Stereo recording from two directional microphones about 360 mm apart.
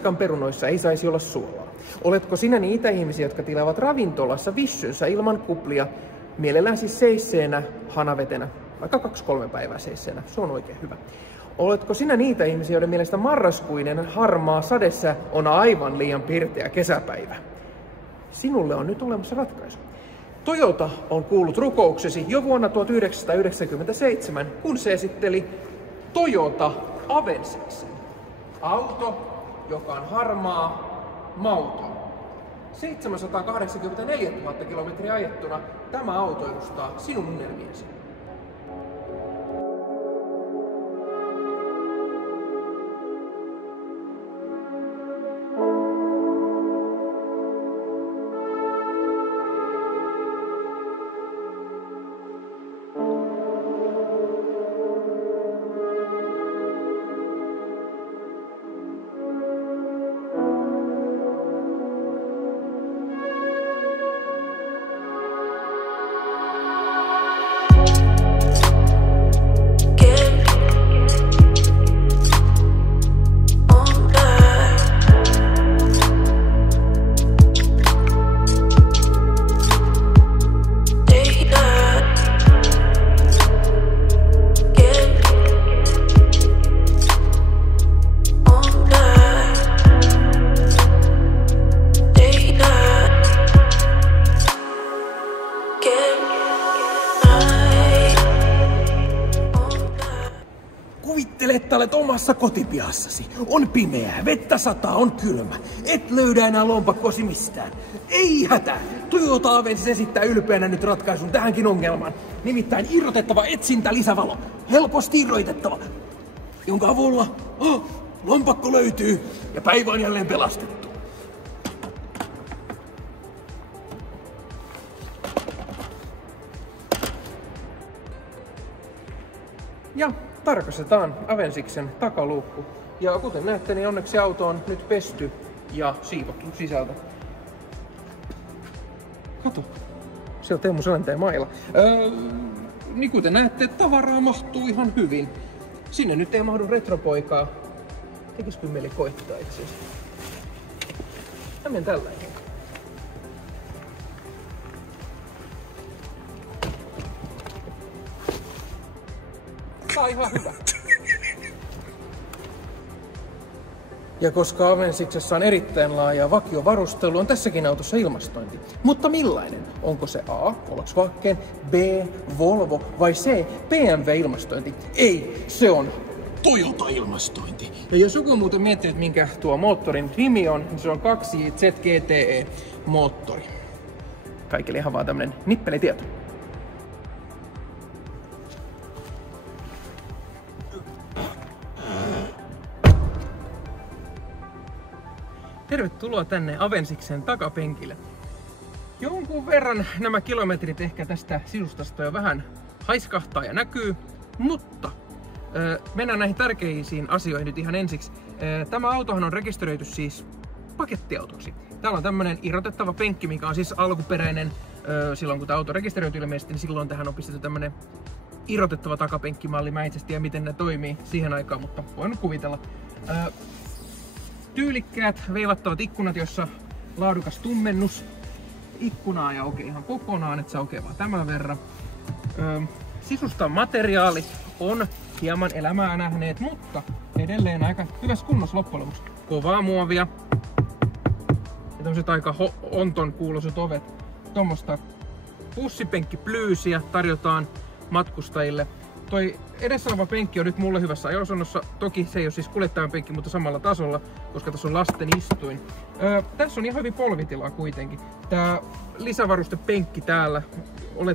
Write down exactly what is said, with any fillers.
perunoissa ei saisi olla suolaa. Oletko sinä niitä ihmisiä, jotka tilaavat ravintolassa vissynsä ilman kuplia, mielellään siis seisseenä, hanavetenä, vaikka kaksi kolme päivää seisseenä, se on oikein hyvä. Oletko sinä niitä ihmisiä, joiden mielestä marraskuinen harmaa sadessa on aivan liian pirteä kesäpäivä? Sinulle on nyt olemassa ratkaisu. Toyota on kuullut rukouksesi jo vuonna tuhatyhdeksänsataayhdeksänkymmentäseitsemän, kun se esitteli Toyota Avensiksen. Auto, joka on harmaa, mauton. seitsemänsataakahdeksankymmentäneljätuhatta kilometriä ajettuna tämä auto edustaa sinun unelmiesi. Kuvittele, että olet omassa kotipihassasi. On pimeää, vettä sataa, on kylmä. Et löydä enää lompakkosi mistään. Ei hätää! Toyota Avensis esittää ylpeänä nyt ratkaisun tähänkin ongelmaan. Nimittäin irrotettava etsintä lisävalo. Helposti irrotettava. Jonka avulla oh, lompakko löytyy ja päivä on jälleen pelastettu. Ja tarkastetaan Avensiksen takaluukku. Ja kuten näette, niin onneksi auto on nyt pesty ja siivottu sisältä. Kato, siellä on Teemu Selänteen mailla. Öö, niin kuten näette, tavaraa mahtuu ihan hyvin. Sinne nyt ei mahdu retropoikaa. Tekisikö mieli koittaa itse asiassa? Mä menen tällainen. Tää on ihan hyvä. Ja koska Avensiksessa on erittäin laaja vakiovarustelu, on tässäkin autossa ilmastointi. Mutta millainen? Onko se A, Volkswagen, B, Volvo vai C, B M W-ilmastointi? Ei, se on Toyota-ilmastointi. Ja jos joku muuten miettii, että minkä tuo moottorin nimi on, niin se on kaksi Z G T E-moottori. Kaikille ihan vaan tämmönen nippelitieto. Tervetuloa tänne Avensiksen takapenkille. Jonkun verran nämä kilometrit ehkä tästä sisustasta jo vähän haiskahtaa ja näkyy, mutta ö, mennään näihin tärkeisiin asioihin nyt ihan ensiksi. Ö, tämä autohan on rekisteröity siis pakettiautoksi. Täällä on tämmönen irrotettava penkki, mikä on siis alkuperäinen. Ö, silloin kun tämä auto rekisteröity ilmeisesti, niin silloin tähän on pistetty tämmönen irrotettava takapenkkimalli. Mä itse asiassa tiedä, miten ne toimii siihen aikaan, mutta voin kuvitella. Ö, Tyylikkäät veivattavat ikkunat, jossa laadukas tummennus. Ikkunaa ja aukeaa ihan kokonaan, että se aukeaa vaan tämän verran. Öö, sisustan materiaali on hieman elämää nähneet, mutta edelleen aika hyvässä kunnossa loppujen lopuksi. Kovaa muovia. Ja tämmöset aika onton kuuloiset ovet. Tuommoista pussipenkkiplyysiä tarjotaan matkustajille. Toi edessä oleva penkki on nyt mulle hyvässä ajoasennossa. Toki se ei ole siis kuljettajan penkki, mutta samalla tasolla, koska tässä on lasten istuin. Öö, tässä on ihan hyvin polvitilaa kuitenkin. Tää lisävarustepenkki täällä, olet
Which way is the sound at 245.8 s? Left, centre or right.
Centre.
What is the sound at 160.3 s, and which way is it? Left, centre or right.
Music, centre.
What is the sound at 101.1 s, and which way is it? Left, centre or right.
Speech, centre.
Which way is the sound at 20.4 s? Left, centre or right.
Centre.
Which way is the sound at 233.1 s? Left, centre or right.
Centre.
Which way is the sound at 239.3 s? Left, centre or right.
Centre.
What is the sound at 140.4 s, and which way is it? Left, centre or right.
Speech, centre.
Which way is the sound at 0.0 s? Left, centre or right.
Centre.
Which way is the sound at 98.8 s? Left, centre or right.
Right.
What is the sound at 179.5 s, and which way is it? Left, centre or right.
Speech, centre.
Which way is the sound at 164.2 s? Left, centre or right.
Centre.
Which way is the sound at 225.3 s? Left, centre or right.
Centre.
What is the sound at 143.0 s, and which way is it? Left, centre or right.
Speech, centre.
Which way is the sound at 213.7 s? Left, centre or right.
Centre.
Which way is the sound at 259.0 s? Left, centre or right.
Centre.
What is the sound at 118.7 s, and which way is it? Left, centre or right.
A man's voice, centre.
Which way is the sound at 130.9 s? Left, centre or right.
Centre.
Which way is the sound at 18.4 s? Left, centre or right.
Centre.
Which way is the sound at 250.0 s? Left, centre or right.
Centre.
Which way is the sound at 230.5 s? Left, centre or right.
Centre.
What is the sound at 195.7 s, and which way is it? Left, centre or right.
Speech, centre.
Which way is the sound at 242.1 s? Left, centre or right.
Centre.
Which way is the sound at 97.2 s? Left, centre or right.
Centre.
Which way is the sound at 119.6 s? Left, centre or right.
Centre.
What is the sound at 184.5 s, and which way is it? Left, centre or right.
Speech, centre.